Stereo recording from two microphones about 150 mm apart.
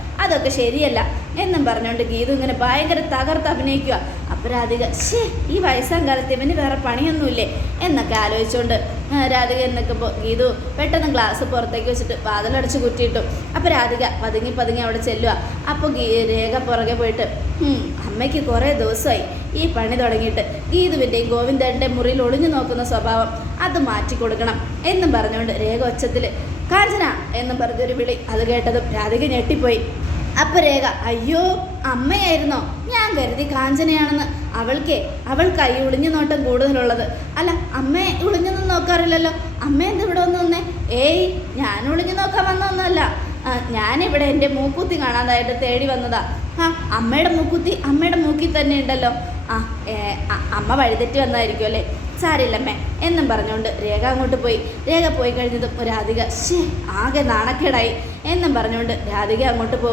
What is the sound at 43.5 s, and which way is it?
A woman's voice, 15° right (ahead or behind).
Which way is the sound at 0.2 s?
15° right (ahead or behind).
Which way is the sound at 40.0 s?
25° right (ahead or behind).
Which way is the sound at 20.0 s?
15° right (ahead or behind).